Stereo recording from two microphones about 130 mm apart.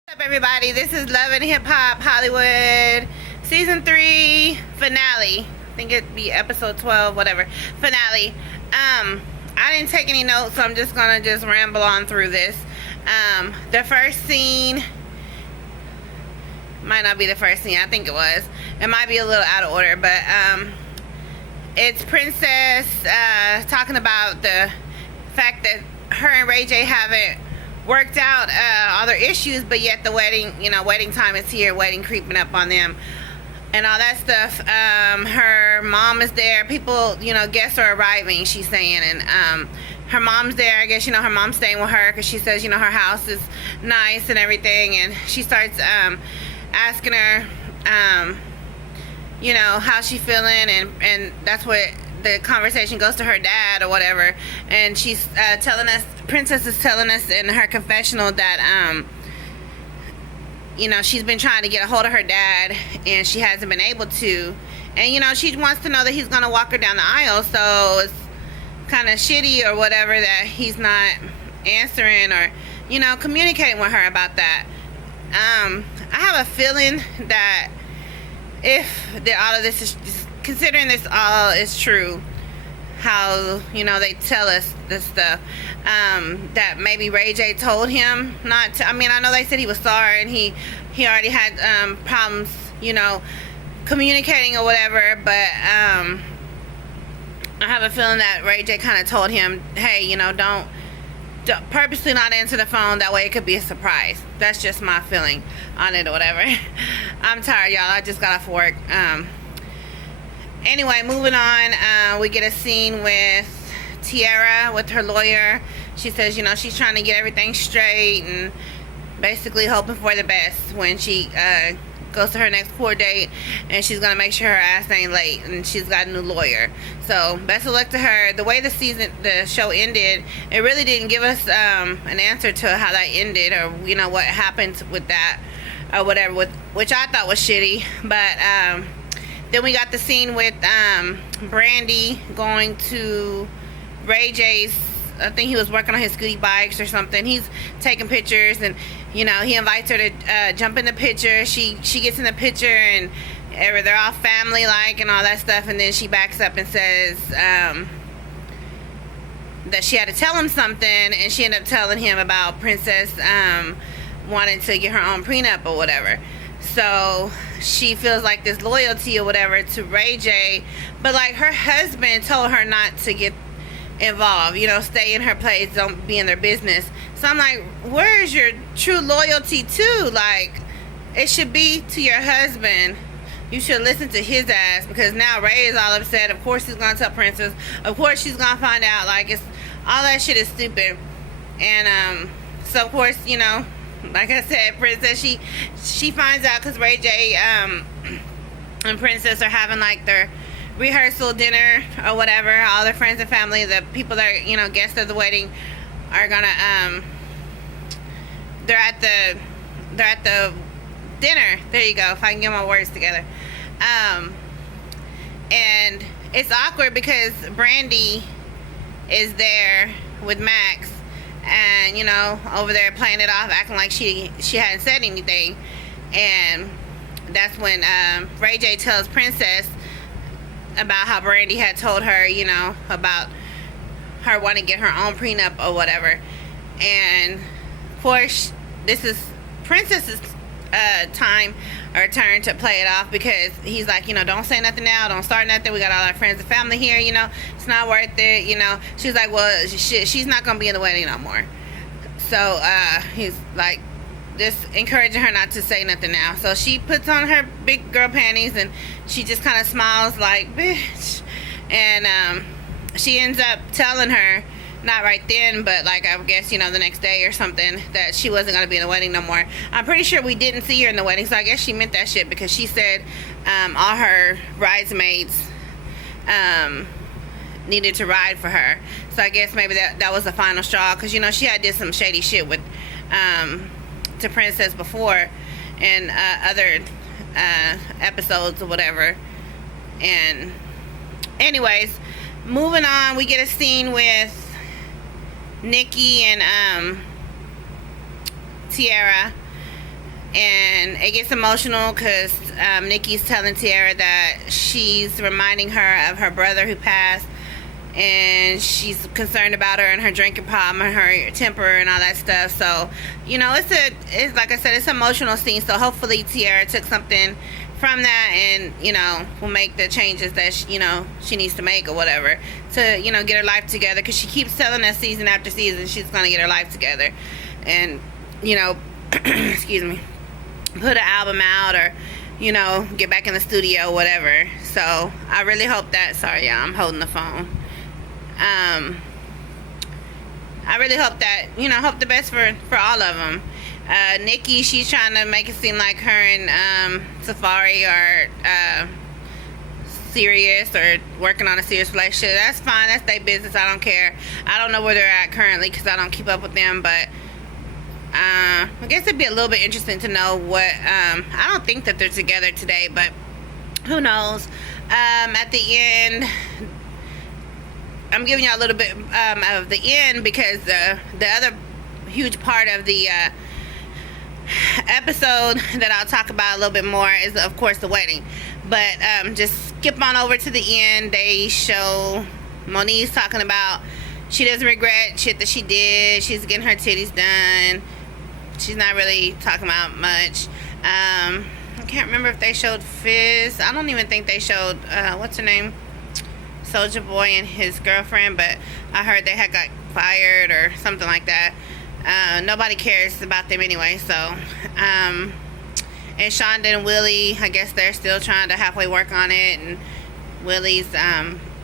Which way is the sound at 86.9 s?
15° right (ahead or behind).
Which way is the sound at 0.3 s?
20° right (ahead or behind).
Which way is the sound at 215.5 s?
20° right (ahead or behind).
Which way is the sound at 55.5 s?
30° right (ahead or behind).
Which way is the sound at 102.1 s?
20° right (ahead or behind).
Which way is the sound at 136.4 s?
35° right (ahead or behind).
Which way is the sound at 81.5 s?
20° right (ahead or behind).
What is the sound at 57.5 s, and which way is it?
Speech, 45° right (ahead or behind).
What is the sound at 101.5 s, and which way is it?
Speech, 30° right (ahead or behind).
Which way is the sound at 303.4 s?
15° right (ahead or behind).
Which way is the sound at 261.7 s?
15° right (ahead or behind).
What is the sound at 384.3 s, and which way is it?
Speech, 20° right (ahead or behind).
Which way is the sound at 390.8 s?
15° right (ahead or behind).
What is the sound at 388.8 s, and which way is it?
Speech, 15° right (ahead or behind).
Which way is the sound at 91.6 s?
20° right (ahead or behind).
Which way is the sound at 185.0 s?
25° right (ahead or behind).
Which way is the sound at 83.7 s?
15° right (ahead or behind).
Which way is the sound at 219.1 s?
20° right (ahead or behind).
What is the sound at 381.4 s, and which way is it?
Speech, 90° right.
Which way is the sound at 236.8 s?
20° right (ahead or behind).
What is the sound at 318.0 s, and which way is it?
Speech, 15° right (ahead or behind).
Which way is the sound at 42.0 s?
15° right (ahead or behind).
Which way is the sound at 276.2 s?
20° right (ahead or behind).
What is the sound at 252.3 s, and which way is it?
Speech, 45° right (ahead or behind).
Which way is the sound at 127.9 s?
20° right (ahead or behind).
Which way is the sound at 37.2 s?
15° right (ahead or behind).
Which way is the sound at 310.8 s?
35° right (ahead or behind).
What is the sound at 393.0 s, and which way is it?
Speech, 15° right (ahead or behind).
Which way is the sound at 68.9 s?
15° right (ahead or behind).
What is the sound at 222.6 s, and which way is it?
Speech, 20° right (ahead or behind).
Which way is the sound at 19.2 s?
90° right.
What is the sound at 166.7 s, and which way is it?
Speech, 20° right (ahead or behind).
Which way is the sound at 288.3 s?
90° right.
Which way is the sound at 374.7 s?
15° right (ahead or behind).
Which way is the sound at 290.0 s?
20° right (ahead or behind).